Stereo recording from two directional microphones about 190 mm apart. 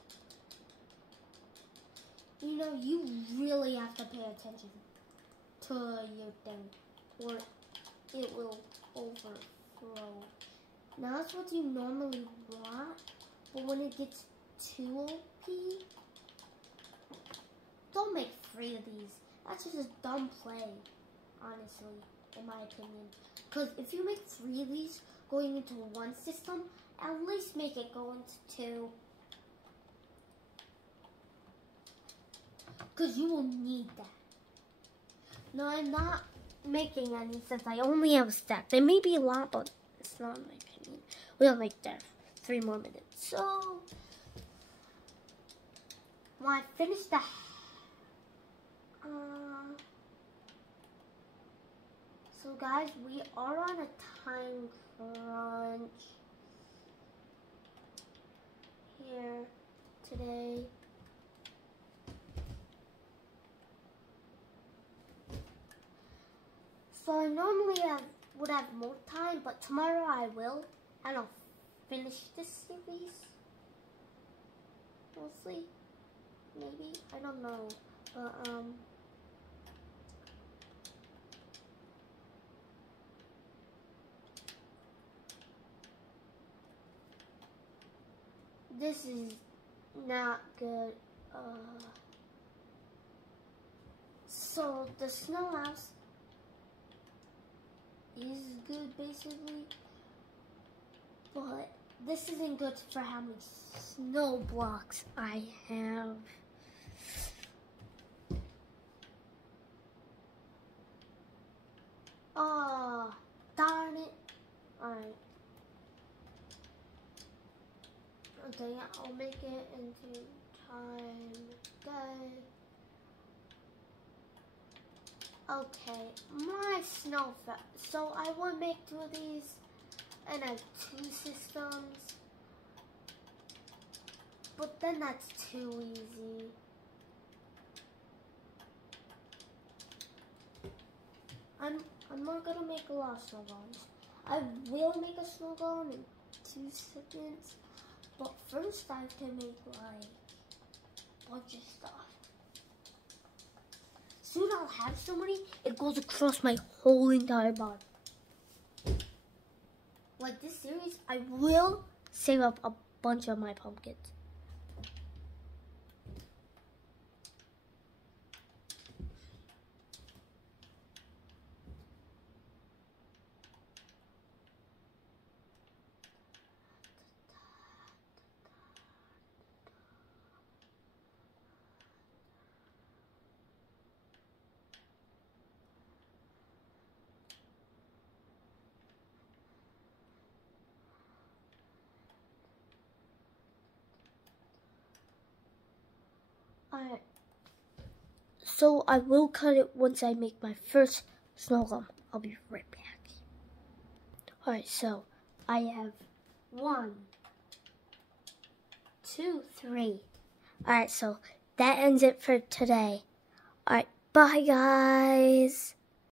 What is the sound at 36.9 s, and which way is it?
Speech, centre (ahead or behind).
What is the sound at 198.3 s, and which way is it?
A woman's voice, 5° right (ahead or behind).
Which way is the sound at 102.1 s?
15° right (ahead or behind).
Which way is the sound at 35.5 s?
20° right (ahead or behind).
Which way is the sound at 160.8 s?
15° right (ahead or behind).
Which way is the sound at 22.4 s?
10° right (ahead or behind).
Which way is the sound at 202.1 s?
5° right (ahead or behind).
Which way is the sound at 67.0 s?
10° right (ahead or behind).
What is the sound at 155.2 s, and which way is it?
A woman's voice, centre (ahead or behind).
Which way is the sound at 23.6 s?
15° right (ahead or behind).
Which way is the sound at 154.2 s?
15° right (ahead or behind).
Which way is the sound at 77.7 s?
35° right (ahead or behind).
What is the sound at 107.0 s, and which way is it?
Rub, centre (ahead or behind).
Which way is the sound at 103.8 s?
20° right (ahead or behind).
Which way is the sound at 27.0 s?
15° right (ahead or behind).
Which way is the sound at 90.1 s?
10° right (ahead or behind).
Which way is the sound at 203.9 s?
Centre (ahead or behind).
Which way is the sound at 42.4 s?
Centre (ahead or behind).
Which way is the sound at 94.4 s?
15° right (ahead or behind).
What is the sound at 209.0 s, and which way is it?
A woman's voice, centre (ahead or behind).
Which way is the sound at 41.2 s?
Centre (ahead or behind).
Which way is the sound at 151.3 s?
20° right (ahead or behind).